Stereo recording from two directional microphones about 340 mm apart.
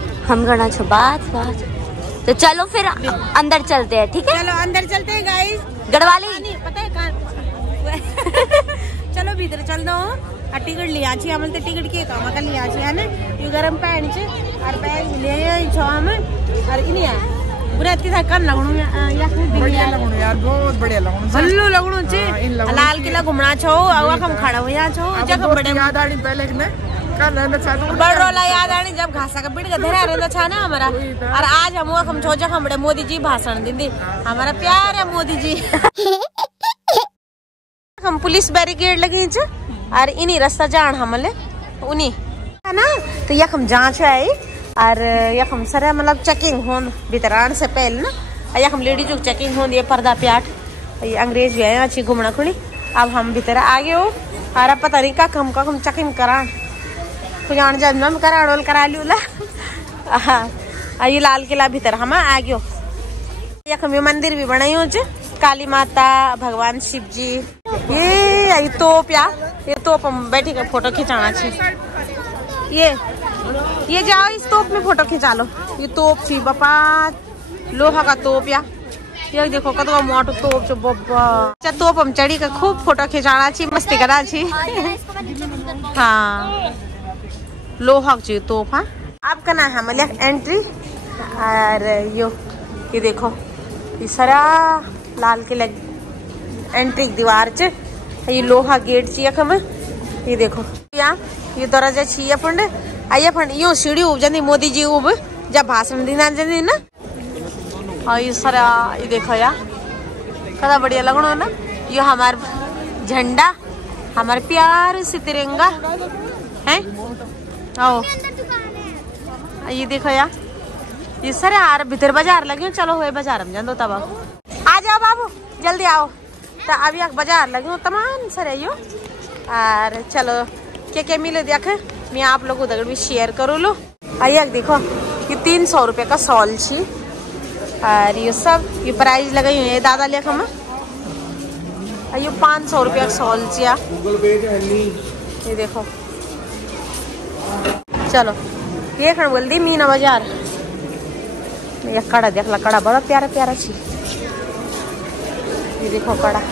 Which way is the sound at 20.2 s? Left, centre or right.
Centre.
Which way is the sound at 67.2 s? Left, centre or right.
Centre.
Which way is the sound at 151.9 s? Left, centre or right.
Centre.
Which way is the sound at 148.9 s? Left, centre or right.
Centre.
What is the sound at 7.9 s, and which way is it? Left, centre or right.
A woman's voice, centre.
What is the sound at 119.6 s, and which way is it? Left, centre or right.
A woman's voice, centre.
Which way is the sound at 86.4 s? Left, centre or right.
Centre.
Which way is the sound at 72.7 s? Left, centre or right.
Centre.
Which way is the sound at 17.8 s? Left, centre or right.
Centre.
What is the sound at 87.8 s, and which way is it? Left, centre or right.
Speech, centre.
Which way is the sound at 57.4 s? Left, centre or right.
Centre.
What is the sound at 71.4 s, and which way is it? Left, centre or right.
Speech, right.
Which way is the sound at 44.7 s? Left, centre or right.
Centre.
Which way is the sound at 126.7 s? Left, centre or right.
Centre.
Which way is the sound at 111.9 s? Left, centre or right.
Centre.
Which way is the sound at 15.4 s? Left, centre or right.
Centre.